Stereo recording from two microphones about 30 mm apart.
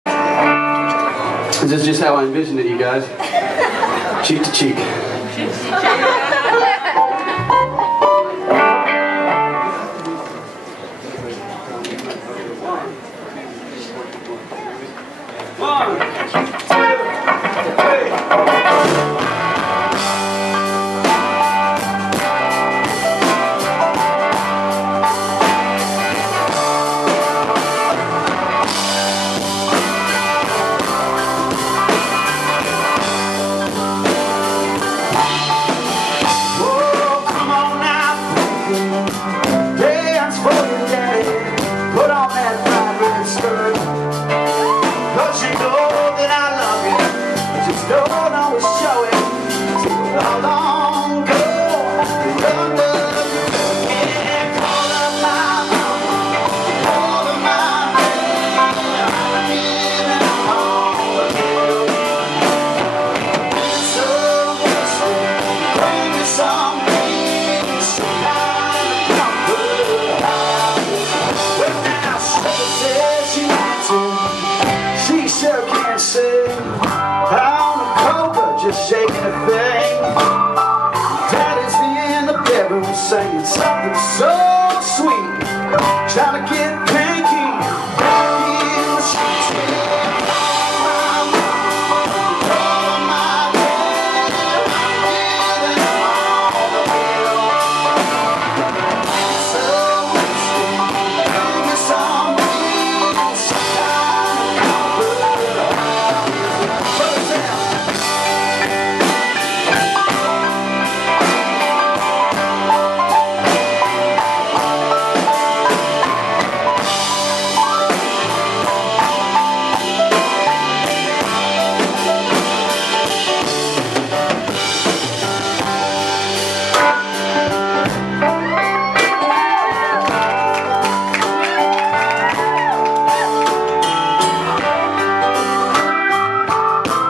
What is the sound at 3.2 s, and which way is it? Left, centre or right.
Chuckle, centre.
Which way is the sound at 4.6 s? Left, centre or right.
Centre.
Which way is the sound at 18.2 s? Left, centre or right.
Centre.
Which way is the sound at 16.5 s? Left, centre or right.
Centre.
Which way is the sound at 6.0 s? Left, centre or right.
Centre.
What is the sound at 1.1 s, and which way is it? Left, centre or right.
Music, centre.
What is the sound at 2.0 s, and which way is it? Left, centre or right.
A man's voice, centre.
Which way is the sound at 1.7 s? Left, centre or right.
Centre.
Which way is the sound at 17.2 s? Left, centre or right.
Centre.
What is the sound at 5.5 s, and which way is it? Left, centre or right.
A man's voice, centre.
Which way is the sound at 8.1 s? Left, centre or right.
Centre.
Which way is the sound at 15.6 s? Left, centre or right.
Centre.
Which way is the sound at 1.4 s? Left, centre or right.
Centre.